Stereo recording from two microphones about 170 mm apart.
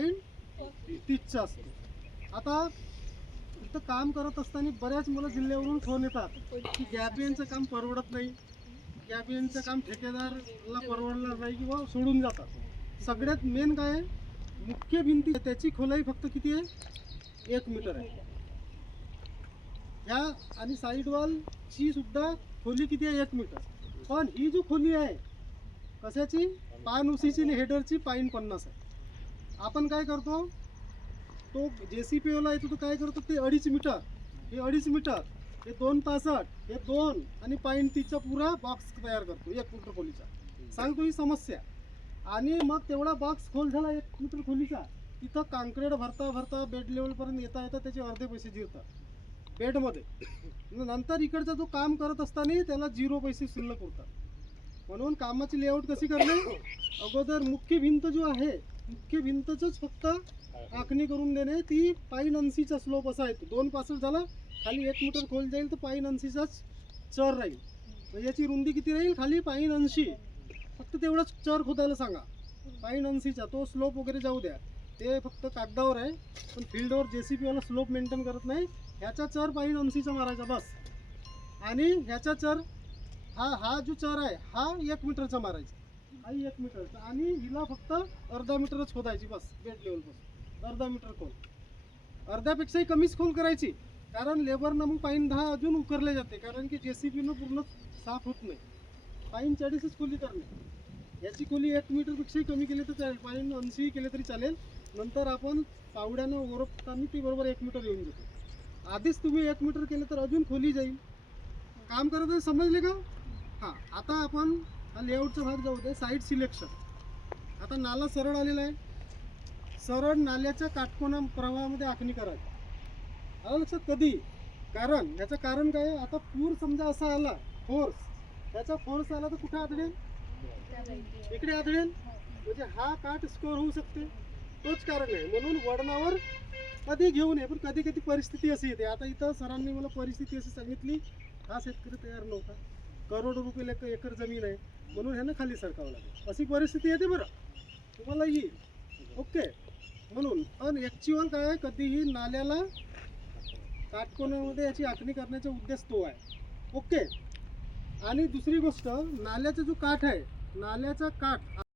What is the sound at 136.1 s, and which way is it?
Vehicle, 70° right (ahead or behind).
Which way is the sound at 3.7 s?
10° right (ahead or behind).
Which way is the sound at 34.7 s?
25° right (ahead or behind).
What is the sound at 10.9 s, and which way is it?
Speech, 10° right (ahead or behind).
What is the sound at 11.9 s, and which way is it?
Speech, 35° right (ahead or behind).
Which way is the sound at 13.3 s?
35° right (ahead or behind).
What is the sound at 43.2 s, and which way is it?
Speech, centre (ahead or behind).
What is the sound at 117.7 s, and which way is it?
Speech, 40° right (ahead or behind).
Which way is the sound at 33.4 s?
25° right (ahead or behind).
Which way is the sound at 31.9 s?
35° right (ahead or behind).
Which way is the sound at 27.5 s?
10° right (ahead or behind).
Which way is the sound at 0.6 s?
50° left (ahead or behind).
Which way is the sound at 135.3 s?
70° right (ahead or behind).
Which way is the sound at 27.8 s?
35° right (ahead or behind).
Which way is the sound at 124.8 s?
10° left (ahead or behind).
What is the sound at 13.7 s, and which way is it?
Speech, 10° right (ahead or behind).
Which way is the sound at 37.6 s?
30° right (ahead or behind).